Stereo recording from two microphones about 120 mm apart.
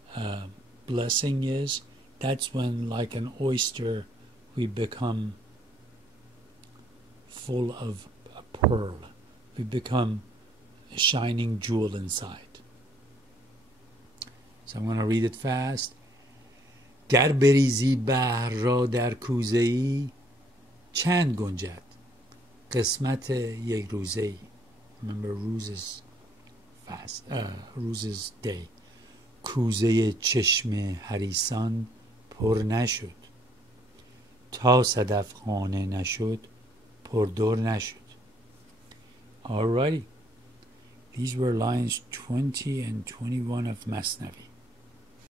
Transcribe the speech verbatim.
uh, blessing is, that's when, like an oyster, we become full of a pearl. We become a shining jewel inside. So I'm going to read it fast. گر بریزی بحر را در کوزه‌ای چند گنجد قسمت یک روزه‌ای. Remember Rose's fast, uh, Rose's day. کوزه چشم حریصان پر نشد تا صدف خانه نشد پر در نشد. Alrighty. These were lines twenty and twenty-one of Masnavi.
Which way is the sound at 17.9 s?
30° right (ahead or behind).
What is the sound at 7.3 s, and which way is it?
Speech, 45° right (ahead or behind).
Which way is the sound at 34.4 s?
35° right (ahead or behind).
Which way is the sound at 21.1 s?
30° right (ahead or behind).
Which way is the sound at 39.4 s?
45° right (ahead or behind).